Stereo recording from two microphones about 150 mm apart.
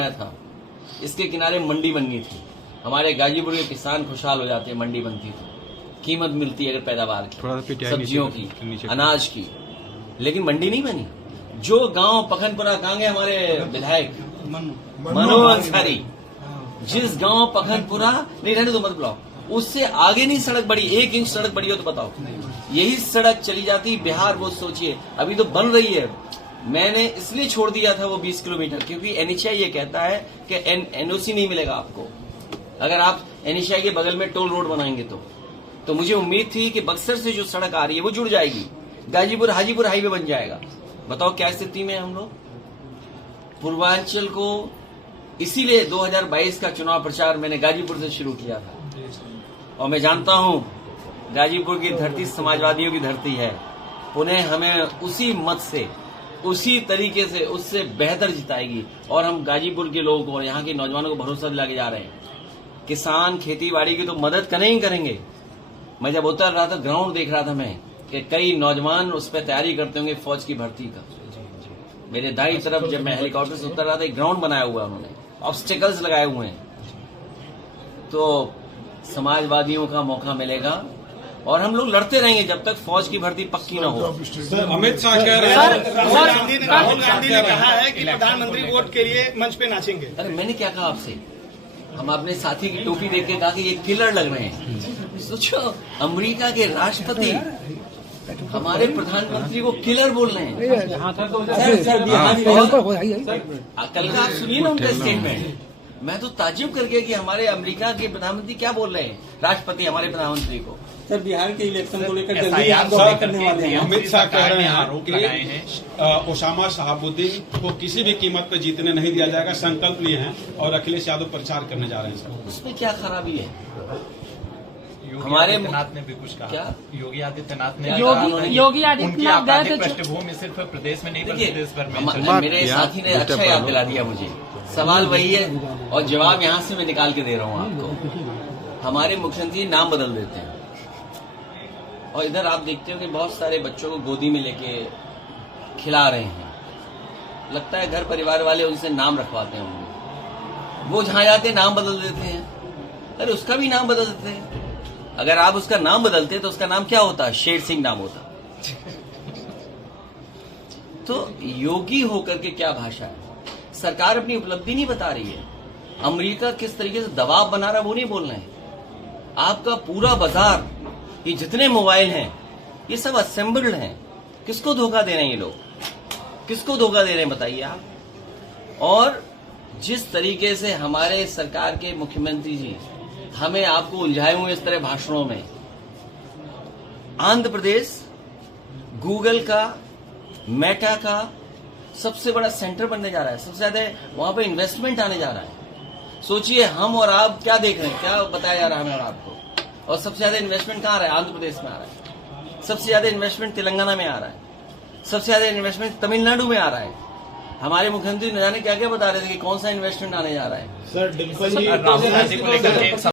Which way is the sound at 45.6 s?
30° left (ahead or behind).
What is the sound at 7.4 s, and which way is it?
Speech, 10° left (ahead or behind).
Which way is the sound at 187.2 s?
20° left (ahead or behind).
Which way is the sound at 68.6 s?
25° left (ahead or behind).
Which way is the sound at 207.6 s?
20° left (ahead or behind).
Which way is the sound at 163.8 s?
20° left (ahead or behind).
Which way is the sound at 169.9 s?
25° left (ahead or behind).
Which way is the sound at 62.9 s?
25° left (ahead or behind).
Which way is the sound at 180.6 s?
25° left (ahead or behind).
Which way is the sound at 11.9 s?
30° left (ahead or behind).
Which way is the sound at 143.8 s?
30° left (ahead or behind).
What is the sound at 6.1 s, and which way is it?
A man's voice, 25° left (ahead or behind).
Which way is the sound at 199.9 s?
30° left (ahead or behind).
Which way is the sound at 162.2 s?
35° left (ahead or behind).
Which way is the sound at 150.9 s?
20° left (ahead or behind).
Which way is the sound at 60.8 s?
35° left (ahead or behind).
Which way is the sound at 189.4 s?
15° left (ahead or behind).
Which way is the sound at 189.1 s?
15° left (ahead or behind).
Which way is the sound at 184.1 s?
30° left (ahead or behind).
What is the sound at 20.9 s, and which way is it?
A man's voice, 25° left (ahead or behind).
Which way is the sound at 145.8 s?
30° left (ahead or behind).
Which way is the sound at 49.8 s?
25° left (ahead or behind).